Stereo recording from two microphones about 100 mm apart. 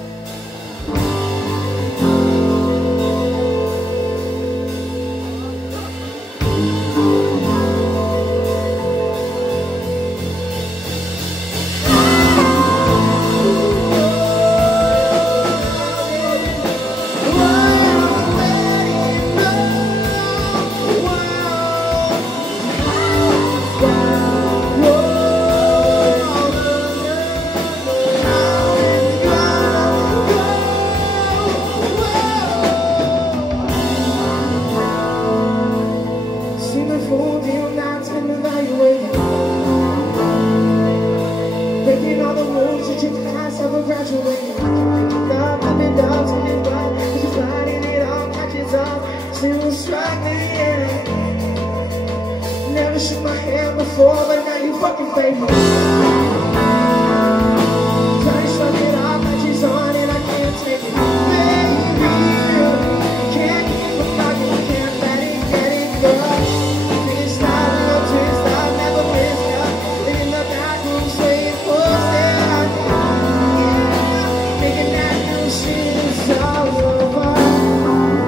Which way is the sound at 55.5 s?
5° left (ahead or behind).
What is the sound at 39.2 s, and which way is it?
Music, 5° left (ahead or behind).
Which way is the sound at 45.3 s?
40° left (ahead or behind).